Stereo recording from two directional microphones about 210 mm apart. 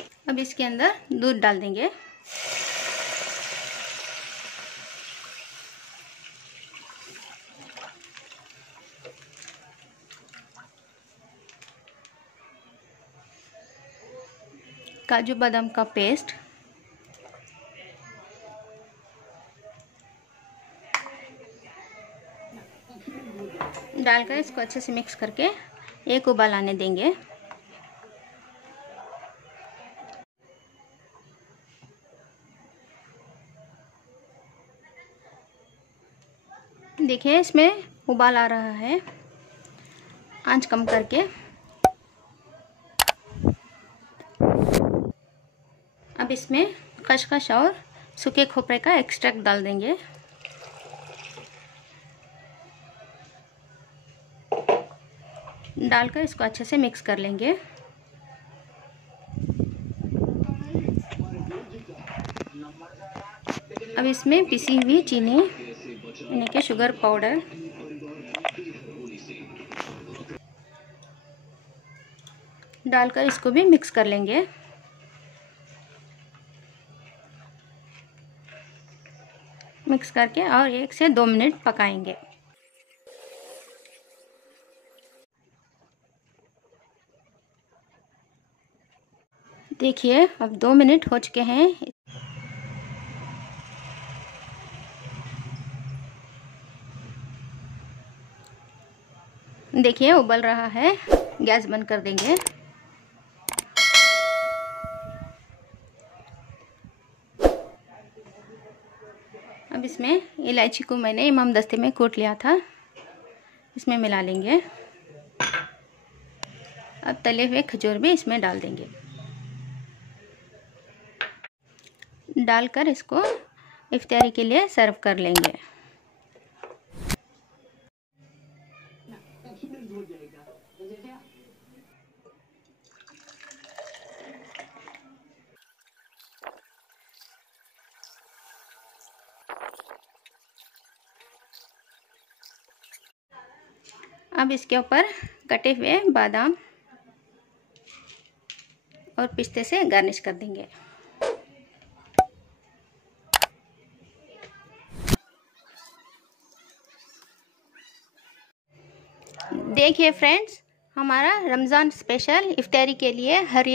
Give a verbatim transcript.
अब इसके अंदर दूध डाल देंगे। काजू बादाम का पेस्ट, डालकर इसको अच्छे से मिक्स करके एक उबाल आने देंगे। देखिए इसमें उबाल आ रहा है। आंच कम करके अब इसमें खसखस और सूखे खोपरे का एक्सट्रैक्ट डाल देंगे। डालकर इसको अच्छे से मिक्स कर लेंगे। अब इसमें पिसी हुई चीनी यानी कि शुगर पाउडर, डालकर इसको भी मिक्स कर लेंगे। मिक्स करके और एक से दो मिनट पकाएंगे। देखिए अब दो मिनट हो चुके हैं। देखिए उबल रहा है, गैस बंद कर देंगे। अब इसमें इलायची को मैंने इमाम दस्ते में कूट लिया था, इसमें मिला लेंगे। अब तले हुए खजूर भी इसमें डाल देंगे। डालकर इसको इफ्तारी के लिए सर्व कर लेंगे। अब इसके ऊपर कटे हुए बादाम और पिस्ते से गार्निश कर देंगे। देखिए फ्रेंड्स, हमारा रमज़ान स्पेशल इफ्तारी के लिए हरी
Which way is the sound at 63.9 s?
50° left (ahead or behind).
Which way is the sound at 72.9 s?
55° left (ahead or behind).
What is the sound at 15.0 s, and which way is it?
A woman's voice, 50° left (ahead or behind).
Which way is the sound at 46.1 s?
55° left (ahead or behind).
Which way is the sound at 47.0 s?
55° left (ahead or behind).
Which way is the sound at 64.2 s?
50° left (ahead or behind).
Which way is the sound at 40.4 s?
55° left (ahead or behind).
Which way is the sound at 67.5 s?
Centre (ahead or behind).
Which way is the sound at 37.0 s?
55° left (ahead or behind).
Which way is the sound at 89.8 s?
55° left (ahead or behind).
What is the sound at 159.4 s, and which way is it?
A woman's voice, 40° left (ahead or behind).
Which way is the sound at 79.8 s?
55° left (ahead or behind).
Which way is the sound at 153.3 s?
Centre (ahead or behind).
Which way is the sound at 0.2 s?
50° left (ahead or behind).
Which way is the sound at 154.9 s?
Centre (ahead or behind).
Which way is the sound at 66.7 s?
55° left (ahead or behind).